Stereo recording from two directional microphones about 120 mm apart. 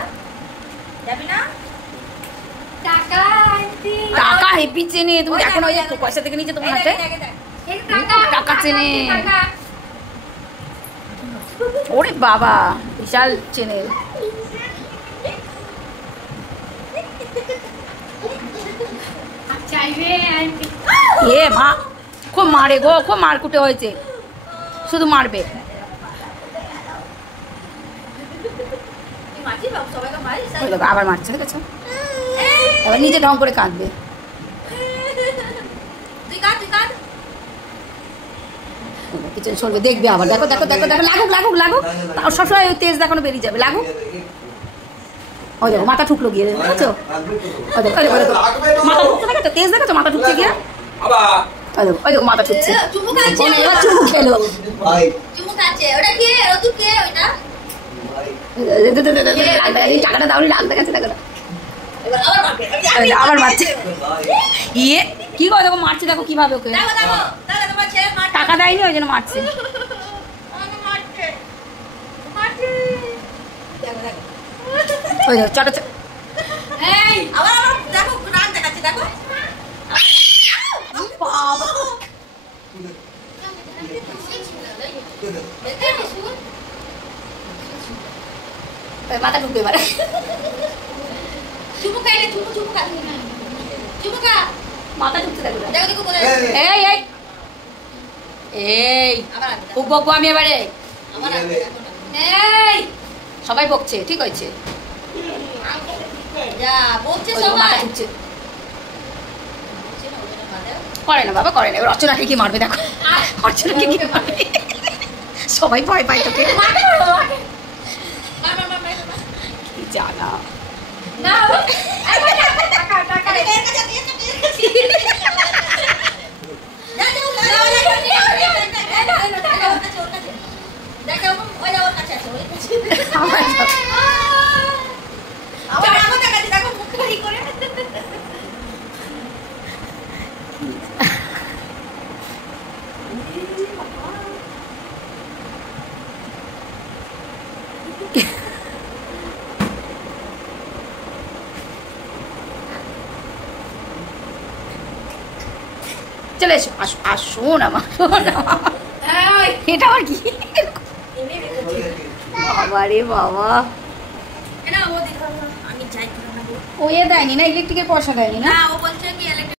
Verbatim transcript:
যাবি না? টাকা আনতি। টাকা হেভি চেনে, তুমি দেখো না ওই যে পয়সা থেকে নিচে তোমার হাতে টাকা চেনে। ওরে বাবা বিশাল চেনে। এ মা খুব মারে গো, খুব মারকুটে হয়েছে, শুধু মারবে। আবার মারছে, দেখেছো? এবার নিজে ঢং করে কাঁদবে। পিছনে সরবে, দেখবে আবার। দেখো দেখো দেখো দেখো, লাগুক লাগুক লাগুক, সবসময় তেজ দেখানো বেরিয়ে যাবে। লাগুক, ওই দেখো মাথা ঠুকলো গিয়ে, দেখেছো? মাথা ঠুকছে, দেখেছো? তেজ দেখেছো মাথা ঠুকছে গিয়ে? ওই দেখো ওই দেখো মাথা ঠুকছে। এবার চুমু খেলো। টাকাটা দাও, রাগ দেখাচ্ছে, দেখো আবার মারছে। ইয়ে কি করে দেখো মারছে, দেখো কিভাবে ওকে টাকা দেয়নি ওই জন্য মারছে। ওই দেখো চট চট, আবার আবার দেখো রাগ দেখাচ্ছে, দেখো বাবা। মাথা ঢুকবে এবার। মাথা ঢুকছে, দেখো এই এই এই খুব বকবো আমি এবারে। সবাই বকছে, ঠিক হয়েছে। করে না বাবা, করে না। অর্চনাকে কি মারবে দেখো, অর্চনাকে কি মারবে, সবাই ভয় পায় তোকে। কি জানা চলে এসো, আসো না মা, এটা আবার কি বাবা রে বাবা। ও এ দেয়নি না, ইলেকট্রিকের পয়সা দেয়নি না।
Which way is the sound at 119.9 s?
70° left (ahead or behind).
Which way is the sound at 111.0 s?
5° left (ahead or behind).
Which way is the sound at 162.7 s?
5° left (ahead or behind).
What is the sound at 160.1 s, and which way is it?
A woman's voice, 20° right (ahead or behind).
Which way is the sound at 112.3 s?
10° left (ahead or behind).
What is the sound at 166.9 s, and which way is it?
A woman's voice, 30° right (ahead or behind).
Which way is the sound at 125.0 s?
20° left (ahead or behind).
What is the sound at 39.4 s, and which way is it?
A woman's voice, 35° right (ahead or behind).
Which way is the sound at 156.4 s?
5° right (ahead or behind).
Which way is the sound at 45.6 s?
20° right (ahead or behind).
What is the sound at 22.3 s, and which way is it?
A woman's voice, centre (ahead or behind).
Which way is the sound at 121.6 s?
30° left (ahead or behind).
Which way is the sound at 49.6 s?
25° right (ahead or behind).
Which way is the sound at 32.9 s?
35° right (ahead or behind).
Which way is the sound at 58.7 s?
15° right (ahead or behind).